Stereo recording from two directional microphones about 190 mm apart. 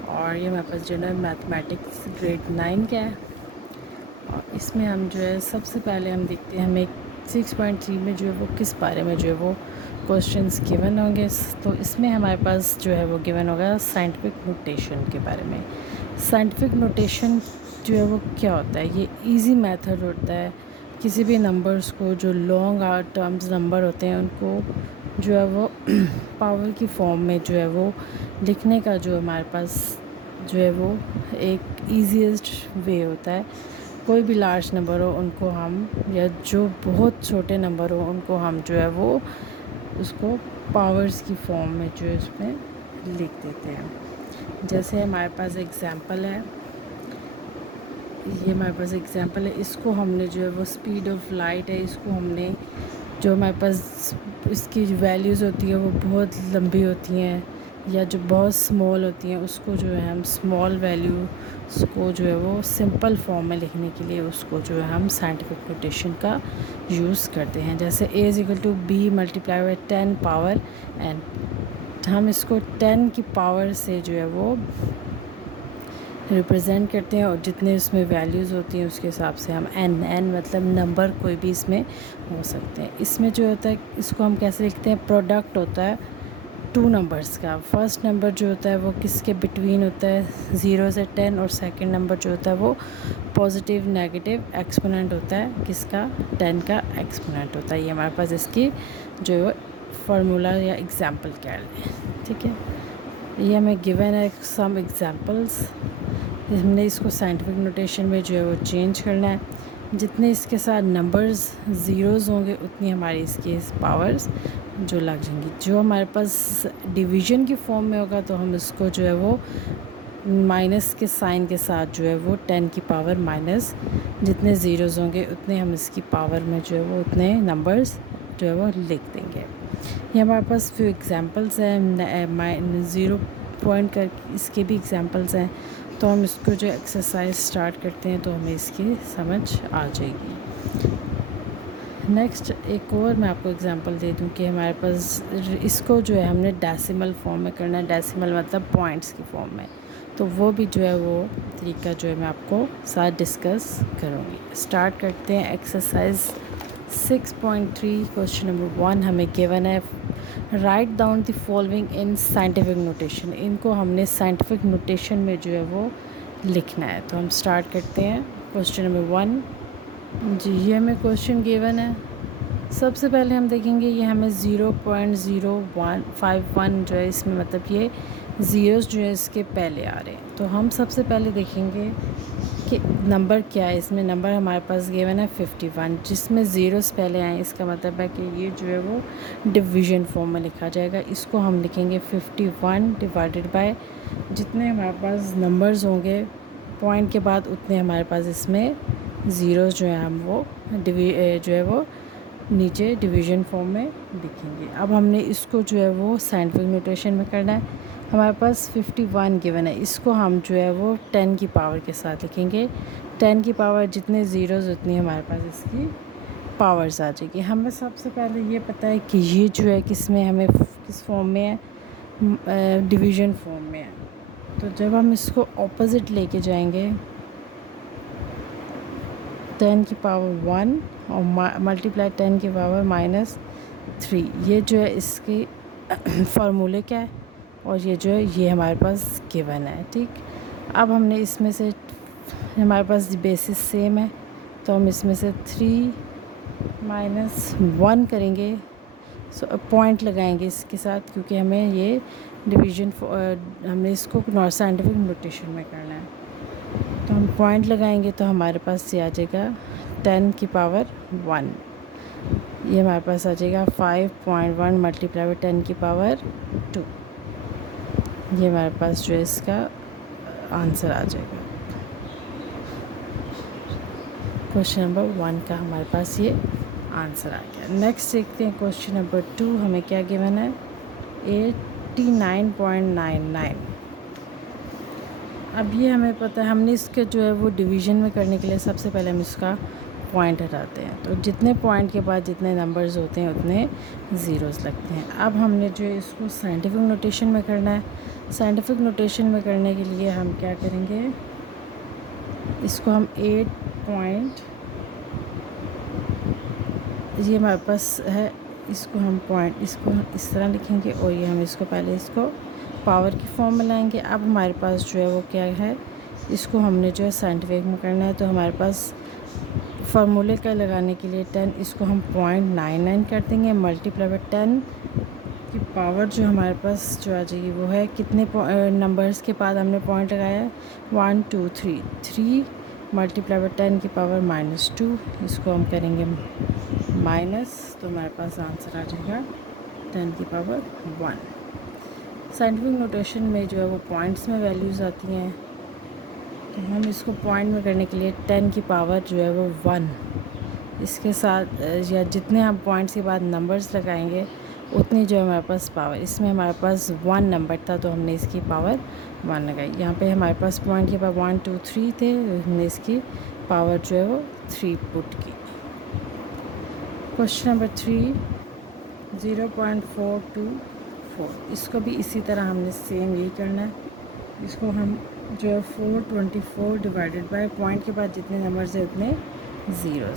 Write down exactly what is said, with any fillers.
और ये हमारे पास जनरल मैथमेटिक्स ग्रेड नाइन का है। और इसमें हम जो है सबसे पहले हम देखते हैं हमें सिक्स पॉइंट थ्री में जो है वो किस बारे में जो है वो क्वेश्चंस गिवन होंगे। तो इसमें हमारे पास जो है वो गिवन होगा साइंटिफिक नोटेशन के बारे में। साइंटिफिक नोटेशन जो है वो क्या होता है, ये इजी मेथड होता है किसी भी नंबर्स को, जो लॉन्ग टर्म्स नंबर होते हैं उनको जो है वो पावर की फॉर्म में जो है वो लिखने का जो हमारे पास जो है वो एक ईजीएस्ट वे होता है। कोई भी लार्ज नंबर हो उनको हम, या जो बहुत छोटे नंबर हो उनको हम जो है वो उसको पावर्स की फॉर्म में जो है उसमें लिख देते हैं। जैसे हमारे पास एग्जांपल है, ये हमारे पास एग्जांपल है, इसको हमने जो है वो स्पीड ऑफ लाइट है, इसको हमने जो हमारे पास इसकी वैल्यूज़ होती है वो बहुत लंबी होती हैं या जो बहुत स्मॉल होती हैं, उसको जो है हम स्मॉल वैल्यू उसको जो है वो सिंपल फॉर्म में लिखने के लिए उसको जो है हम साइंटिफिक नोटेशन का यूज़ करते हैं। जैसे ए is equal to be multiply by ten power N, हम इसको टेन की पावर से जो है वो रिप्रेजेंट करते हैं और जितने इसमें वैल्यूज़ होती हैं उसके हिसाब से हम एन एन मतलब नंबर कोई भी इसमें हो सकते हैं। इसमें जो होता है इसको हम कैसे लिखते हैं, प्रोडक्ट होता है टू नंबर्स का। फर्स्ट नंबर जो होता है वो किसके बिटवीन होता है, ज़ीरो से टेन, और सेकंड नंबर जो होता है वो पॉजिटिव नेगेटिव एक्सपोनेंट होता है, किसका, टेन का एक्सपोनेंट होता है। ये हमारे पास इसकी जो फार्मूला या एग्जांपल कह लें, ठीक है। ये हमें गिवन है सम एग्जांपल्स, हमने इसको साइंटिफिक नोटेशन में जो है वो चेंज करना है। जितने इसके साथ नंबर्स ज़ीरोज़ होंगे उतनी हमारी इसकी पावर्स जो लग जाएंगी। जो हमारे पास डिवीज़न की फॉर्म में होगा तो हम इसको जो है वो माइनस के साइन के साथ जो है वो टेन की पावर माइनस, जितने ज़ीरोज़ होंगे उतने हम इसकी पावर में जो है वो उतने नंबर्स जो है वो लिख देंगे। ये हमारे पास फ्यू एग्जांपल्स हैं, ज़ीरो पॉइंट कर इसके भी एग्जांपल्स हैं। तो हम इसको जो एक्सरसाइज स्टार्ट करते हैं तो हमें इसकी समझ आ जाएगी। नेक्स्ट एक और मैं आपको एग्जांपल दे दूं कि हमारे पास इसको जो है हमने डेसिमल फॉर्म में करना है, डेसिमल मतलब पॉइंट्स की फॉर्म में। तो वो भी जो है वो तरीका जो है मैं आपको साथ डिस्कस करूँगी। स्टार्ट करते हैं exercise six point three. Question number one हमें गिवन है, write down the following in scientific notation. इनको हमने साइंटिफिक नोटेशन में जो है वो लिखना है। तो हम स्टार्ट करते हैं क्वेश्चन नंबर वन। जी ये हमें क्वेश्चन गिवन है। सबसे पहले हम देखेंगे ये हमें zero point zero one five one जो है इसमें मतलब ये ज़ीरोज़ जो है इसके पहले आ रहे हैं। तो हम सबसे पहले देखेंगे कि नंबर क्या है। इसमें नंबर हमारे पास गिवन है फिफ्टी वन, जिसमें ज़ीरोज़ पहले आए, इसका मतलब है कि ये जो है वो डिवीज़न फॉर्म में लिखा जाएगा। इसको हम लिखेंगे फिफ्टी वन डिवाइडेड बाय जितने हमारे पास नंबर्स होंगे पॉइंट के बाद उतने हमारे पास इसमें ज़ीरोज़ जो है हम वो डिवी जो है वो नीचे डिवीज़न फॉर्म में लिखेंगे। अब हमने इसको जो है वो साइंटिफिक नोटेशन में करना है। हमारे पास फिफ्टी वन गिवन है, इसको हम जो है वो टेन की पावर के साथ लिखेंगे। टेन की पावर जितने ज़ीरोज़ उतनी हमारे पास इसकी पावर्स आ जाएगी। हमें सबसे पहले ये पता है कि ये जो है किस में हमें किस फॉर्म में है, डिवीज़न फॉर्म में है। तो जब हम इसको ऑपोजिट लेके जाएंगे, टेन की पावर वन और मल्टीप्लाई टेन की पावर माइनस थ्री, ये जो है इसके फार्मूले क्या है, और ये जो है ये हमारे पास गिवन है। ठीक, अब हमने इसमें से हमारे पास बेसिस सेम है, तो हम इसमें से थ्री माइनस वन करेंगे। सो so, पॉइंट लगाएंगे इसके साथ, क्योंकि हमें ये डिवीज़न हमने इसको साइंटिफिक नोटेशन में करना है। तो हम पॉइंट लगाएंगे तो हमारे पास ये आ जाएगा टेन की पावर वन, ये हमारे पास आ जाएगा five point one multiply by ten की पावर टू, ये हमारे पास जो है इसका आंसर आ जाएगा। क्वेश्चन नंबर वन का हमारे पास ये आंसर आ गया। नेक्स्ट देखते हैं क्वेश्चन नंबर टू, हमें क्या गिवन है, eighty nine point nine nine. अब ये हमें पता है, हमने इसके जो है वो डिवीज़न में करने के लिए सबसे पहले हम इसका पॉइंट हटाते हैं। तो जितने पॉइंट के बाद जितने नंबर्स होते हैं उतने ज़ीरोज़ लगते हैं। अब हमने जो है इसको साइंटिफिक नोटेशन में करना है। साइंटिफिक नोटेशन में करने के लिए हम क्या करेंगे, इसको हम एट पॉइंट, ये हमारे पास है, इसको हम पॉइंट इसको इस तरह लिखेंगे, और ये हम इसको पहले इसको पावर की फॉर्म में लाएंगे। अब हमारे पास जो है वो क्या है, इसको हमने जो है साइंटिफिक में करना है। तो हमारे पास फार्मूले का लगाने के लिए टेन, इसको हम पॉइंट नाइन नाइन कर देंगे, मल्टीप्लाई बाई टेन की पावर जो हमारे पास जो आ जाएगी वो है, कितने नंबर्स के बाद हमने पॉइंट लगाया है, one two three, three multiply by ten की पावर माइनस टू, इसको हम करेंगे माइनस, तो हमारे पास आंसर आ जाएगा टेन की पावर वन। साइंटिफिक नोटेशन में जो है वो पॉइंट्स में वैल्यूज़ आती हैं, तो हम इसको पॉइंट में करने के लिए टेन की पावर जो है वो वन, इसके साथ या जितने हम पॉइंट्स के बाद नंबर्स लगाएंगे उतनी जो है हमारे पास पावर, इसमें हमारे पास वन नंबर था तो हमने इसकी पावर वन लगाई। यहाँ पे हमारे पास पॉइंट के बाद वन टू थ्री थे, हमने इसकी पावर जो है वो थ्री पुट की। Question number three, zero point four to four, इसको भी इसी तरह हमने सेम यही करना है। इसको हम जो है four twenty four divided by point के बाद जितने नंबर्स हैं उतने ज़ीरो,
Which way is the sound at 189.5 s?
60° right (ahead or behind).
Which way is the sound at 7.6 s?
55° right (ahead or behind).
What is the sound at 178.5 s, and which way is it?
A woman's voice, 60° right (ahead or behind).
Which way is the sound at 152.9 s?
60° right (ahead or behind).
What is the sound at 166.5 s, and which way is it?
A woman's voice, 60° right (ahead or behind).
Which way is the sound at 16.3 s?
60° right (ahead or behind).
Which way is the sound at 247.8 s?
60° right (ahead or behind).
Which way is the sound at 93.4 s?
65° right (ahead or behind).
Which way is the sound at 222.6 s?
60° right (ahead or behind).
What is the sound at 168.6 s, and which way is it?
A woman's voice, 60° right (ahead or behind).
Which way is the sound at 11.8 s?
55° right (ahead or behind).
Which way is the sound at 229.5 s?
60° right (ahead or behind).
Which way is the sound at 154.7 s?
55° right (ahead or behind).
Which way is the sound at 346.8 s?
60° right (ahead or behind).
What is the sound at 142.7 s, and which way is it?
Speech, 60° right (ahead or behind).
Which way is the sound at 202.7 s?
65° right (ahead or behind).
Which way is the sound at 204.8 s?
60° right (ahead or behind).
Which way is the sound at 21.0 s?
65° right (ahead or behind).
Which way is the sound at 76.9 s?
60° right (ahead or behind).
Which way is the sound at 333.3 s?
65° right (ahead or behind).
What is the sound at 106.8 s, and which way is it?
Speech, 65° right (ahead or behind).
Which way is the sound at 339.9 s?
60° right (ahead or behind).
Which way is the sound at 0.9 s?
60° right (ahead or behind).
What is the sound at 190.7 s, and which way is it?
A woman's voice, 60° right (ahead or behind).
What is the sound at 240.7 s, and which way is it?
Speech, 60° right (ahead or behind).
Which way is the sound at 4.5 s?
55° right (ahead or behind).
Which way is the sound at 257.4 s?
65° right (ahead or behind).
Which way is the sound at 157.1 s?
55° right (ahead or behind).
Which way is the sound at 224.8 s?
60° right (ahead or behind).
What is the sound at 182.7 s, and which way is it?
A woman's voice, 65° right (ahead or behind).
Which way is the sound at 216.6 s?
60° right (ahead or behind).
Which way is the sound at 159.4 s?
60° right (ahead or behind).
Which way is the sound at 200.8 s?
60° right (ahead or behind).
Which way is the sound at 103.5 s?
60° right (ahead or behind).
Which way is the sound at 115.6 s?
60° right (ahead or behind).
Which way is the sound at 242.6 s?
60° right (ahead or behind).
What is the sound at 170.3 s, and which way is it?
A woman's voice, 55° right (ahead or behind).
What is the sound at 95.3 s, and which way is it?
Speech, 60° right (ahead or behind).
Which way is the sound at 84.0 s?
65° right (ahead or behind).